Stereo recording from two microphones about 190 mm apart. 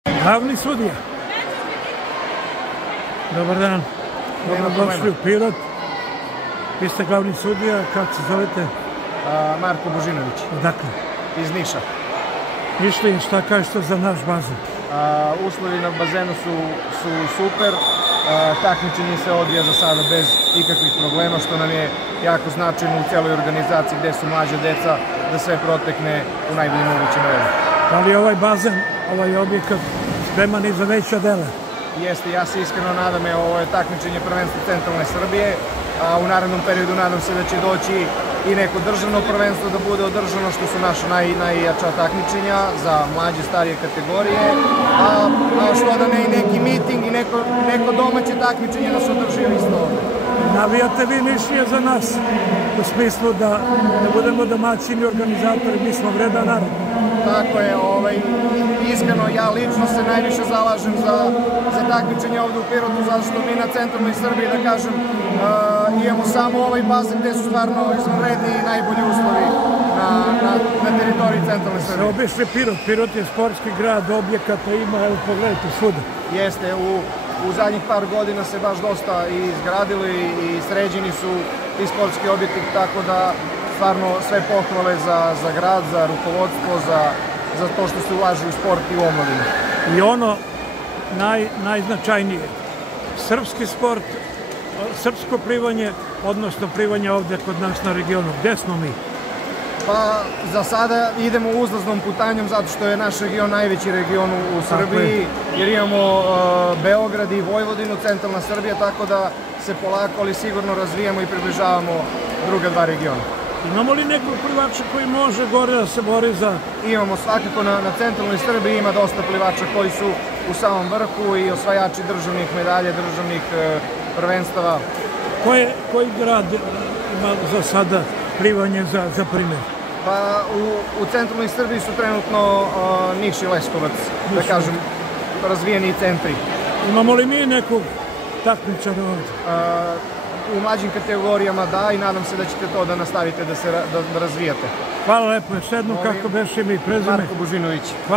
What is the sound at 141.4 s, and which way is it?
Speech, 5° left (ahead or behind).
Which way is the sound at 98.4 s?
10° right (ahead or behind).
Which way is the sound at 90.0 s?
10° right (ahead or behind).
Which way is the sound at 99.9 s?
Centre (ahead or behind).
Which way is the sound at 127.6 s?
25° right (ahead or behind).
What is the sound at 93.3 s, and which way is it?
Speech, 5° left (ahead or behind).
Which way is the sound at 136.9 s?
25° right (ahead or behind).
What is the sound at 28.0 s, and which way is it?
A man's voice, 20° right (ahead or behind).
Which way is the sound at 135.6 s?
5° left (ahead or behind).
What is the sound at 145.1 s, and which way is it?
A man's voice, 10° right (ahead or behind).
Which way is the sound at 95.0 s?
Centre (ahead or behind).